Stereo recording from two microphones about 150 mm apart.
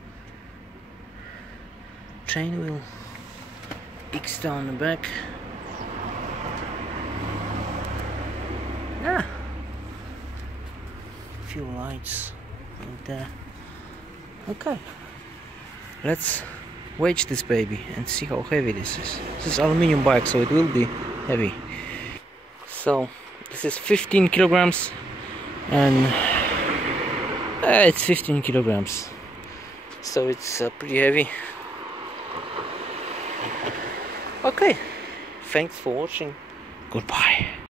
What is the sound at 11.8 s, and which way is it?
Speech, 10° right (ahead or behind).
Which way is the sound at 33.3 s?
55° right (ahead or behind).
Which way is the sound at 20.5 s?
15° left (ahead or behind).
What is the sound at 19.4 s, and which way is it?
Speech, 5° left (ahead or behind).